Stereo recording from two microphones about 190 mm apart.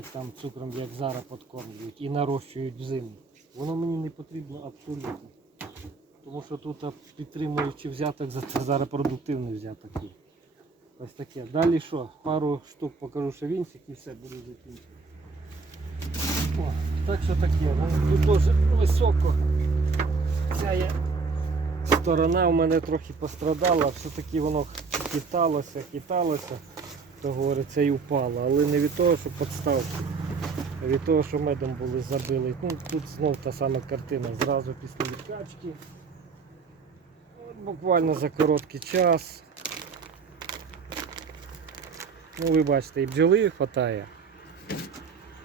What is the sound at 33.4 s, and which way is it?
Speech, 55° right (ahead or behind).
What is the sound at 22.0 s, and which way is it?
Speech, 40° right (ahead or behind).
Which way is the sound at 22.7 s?
50° right (ahead or behind).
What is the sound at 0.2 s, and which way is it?
Speech, 25° right (ahead or behind).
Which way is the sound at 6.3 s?
25° right (ahead or behind).